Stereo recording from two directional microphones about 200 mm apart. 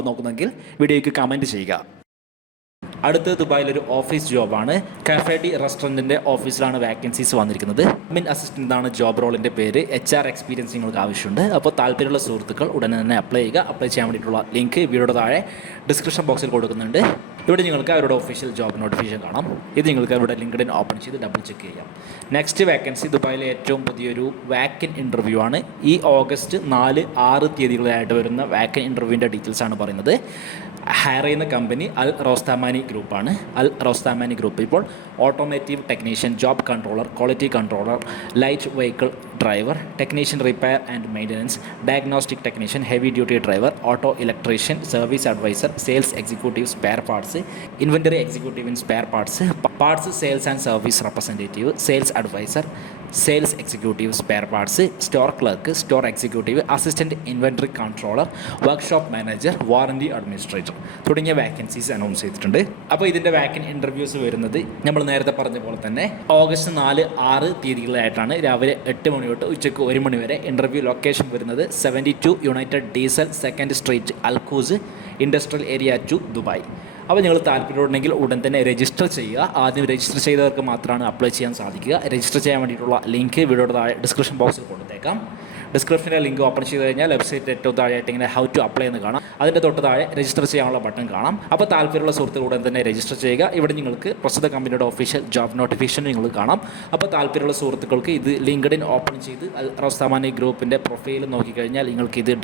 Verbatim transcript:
നോക്കുന്നെങ്കിൽ വീഡിയോയ്ക്ക് കമൻറ്റ് ചെയ്യുക. അടുത്ത് ദുബായിലൊരു ഓഫീസ് ജോബാണ്. കഫേ ഡി റെസ്റ്റോറൻറ്റിൻ്റെ ഓഫീസിലാണ് വാക്കൻസീസ് വന്നിരിക്കുന്നത്. അഡ്മിൻ അസിസ്റ്റൻ്റ് എന്നാണ് ജോബ് റോളിൻ്റെ പേര്. എച്ച് ആർ എക്സ്പീരിയൻസ് നിങ്ങൾക്ക് ആവശ്യമുണ്ട്. അപ്പോൾ താല്പര്യമുള്ള സുഹൃത്തുക്കൾ ഉടനെ തന്നെ അപ്ലൈ ചെയ്യുക. അപ്ലൈ ചെയ്യാൻ വേണ്ടിയിട്ടുള്ള ലിങ്ക് വീഡിയോയുടെ താഴെ ഡിസ്ക്രിപ്ഷൻ ബോക്സിൽ കൊടുക്കുന്നുണ്ട്. ഇവിടെ നിങ്ങൾക്ക് അവരുടെ ഒഫീഷ്യൽ ജോബ് നോട്ടിഫിക്കേഷൻ കാണാം. ഇത് നിങ്ങൾക്ക് അവരുടെ ലിങ്ക്ഡിൻ ഓപ്പൺ ചെയ്ത് ഡബിൾ ചെക്ക് ചെയ്യാം. നെക്സ്റ്റ് വാക്കൻസി ദുബായിലെ ഏറ്റവും പുതിയൊരു വാക്കൻ ഇൻ്റർവ്യൂ ആണ്. ഈ ഓഗസ്റ്റ് നാല് ആറ് തീയതികളിലായിട്ട് വരുന്ന വാക്കൻ ഇൻ്റർവ്യൂവിൻ്റെ ഡീറ്റെയിൽസ് ആണ് പറയുന്നത്. ഹയർ ചെയ്യുന്ന കമ്പനി അൽ റോസ്താമാനി ഗ്രൂപ്പാണ്. അൽ റോസ്താമാനി ഗ്രൂപ്പ് ഇപ്പോൾ automotive technician, job controller, quality controller, light vehicle driver, technician repair and maintenance, diagnostic technician, heavy duty driver, auto electrician, service adviser, sales executive spare parts, inventory executive in spare parts, parts sales and service representative, sales adviser, sales executive spare parts, store clerk, store executive, assistant inventory controller, workshop manager, warranty administrator തുടങ്ങിയ vacancies announce ചെയ്തിട്ടുണ്ട്. അപ്പോൾ ഇതിൻ്റെ വാക്കൻ interviews വരുന്നത് നമ്മൾ നേരത്തെ പറഞ്ഞ പോലെ തന്നെ ഓഗസ്റ്റ് നാല് ആറ് തീയതികളായിട്ടാണ്. രാവിലെ എട്ട് മണി തൊട്ട് ഉച്ചയ്ക്ക് ഒരു മണി വരെ. ഇൻ്റർവ്യൂ ലൊക്കേഷൻ വരുന്നത് seventy two United diesel second street, Al Quoz industrial area to, Dubai. അപ്പോൾ നിങ്ങൾ താല്പര്യമുണ്ടെങ്കിൽ ഉടൻ തന്നെ രജിസ്റ്റർ ചെയ്യുക. ആദ്യം രജിസ്റ്റർ ചെയ്തവർക്ക് മാത്രമാണ് അപ്ലൈ ചെയ്യാൻ സാധിക്കുക. രജിസ്റ്റർ ചെയ്യാൻ വേണ്ടിയിട്ടുള്ള ലിങ്ക് വീഡിയോയുടെ താഴെ ഡിസ്ക്രിപ്ഷൻ ബോക്സിൽ കൊടുത്തേക്കാം. ഡിസ്ക്രിപ്ഷനിലെ ലിങ്ക് ഓപ്പൺ ചെയ്ത് കഴിഞ്ഞാൽ വെബ്സൈറ്റ് ഏറ്റവും താഴെയായിട്ട് ഇങ്ങനെ ഹൗ ടു അപ്ലൈ എന്ന് കാണാം. അതിൻ്റെ തൊട്ട് താഴെ രജിസ്റ്റർ ചെയ്യാനുള്ള ബട്ടൺ കാണാം. അപ്പോൾ താല്പര്യമുള്ള സുഹൃത്തുക്കൾ ഉടൻ തന്നെ രജിസ്റ്റർ ചെയ്യുക. ഇവിടെ നിങ്ങൾക്ക് പ്രസ്തുത കമ്പനിയുടെ ഒഫീഷ്യൽ ജോബ് നോട്ടിഫിക്കേഷൻ നിങ്ങൾക്ക് കാണാം. അപ്പോൾ താല്പര്യമുള്ള സുഹൃത്തുക്കൾക്ക് ഇത് ലിങ്ക്ഡിൻ ഓപ്പൺ ചെയ്ത് അൽ റോസ്താമാനി ഗ്രൂപ്പിൻ്റെ പ്രൊഫൈൽ നോക്കിക്കഴിഞ്ഞാൽ നിങ്ങൾക്ക് ഇത്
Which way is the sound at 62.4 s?
50° right (ahead or behind).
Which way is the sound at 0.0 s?
55° right (ahead or behind).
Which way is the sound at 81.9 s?
50° right (ahead or behind).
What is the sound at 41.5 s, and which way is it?
Speech, 50° right (ahead or behind).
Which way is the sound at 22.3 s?
55° right (ahead or behind).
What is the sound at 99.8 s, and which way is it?
Speech, 55° right (ahead or behind).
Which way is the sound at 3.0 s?
55° right (ahead or behind).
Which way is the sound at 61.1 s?
55° right (ahead or behind).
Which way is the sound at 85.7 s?
50° right (ahead or behind).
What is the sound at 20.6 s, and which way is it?
A man's voice, 55° right (ahead or behind).